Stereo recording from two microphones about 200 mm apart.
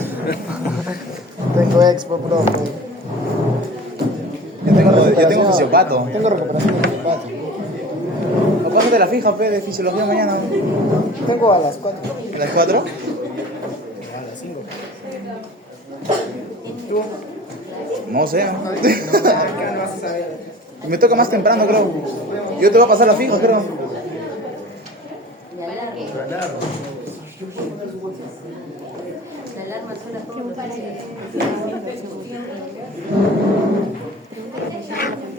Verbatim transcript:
Tengo expo profe. Yo tengo, yo tengo fisiopato. Tengo recuperación de fisiopato. ¿A cuándo te la fijas, Fe, de fisiología mañana? Tengo a las cuatro. ¿A las cuatro? A las cinco. ¿Tú? No sé. No, no vas a saber. Me toca más temprano, creo. Yo te voy a pasar la fija, creo. La alarma sola por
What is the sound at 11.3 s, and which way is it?
Speech, 25° left (ahead or behind).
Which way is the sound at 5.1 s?
45° right (ahead or behind).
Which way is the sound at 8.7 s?
50° right (ahead or behind).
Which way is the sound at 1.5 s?
20° right (ahead or behind).